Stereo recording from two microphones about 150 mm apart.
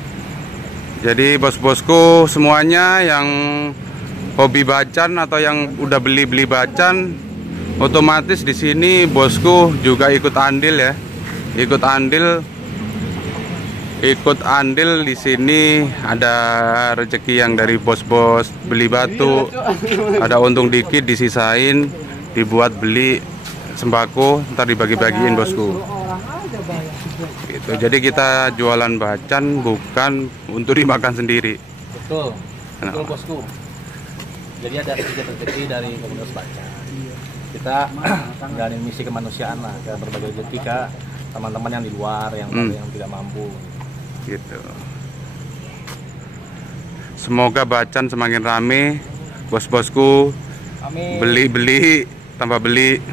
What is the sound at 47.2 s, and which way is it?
Speech, 15° left (ahead or behind).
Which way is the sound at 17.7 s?
20° left (ahead or behind).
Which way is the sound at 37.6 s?
10° right (ahead or behind).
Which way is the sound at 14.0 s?
30° left (ahead or behind).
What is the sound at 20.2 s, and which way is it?
A man's voice, 25° left (ahead or behind).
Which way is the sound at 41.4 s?
20° right (ahead or behind).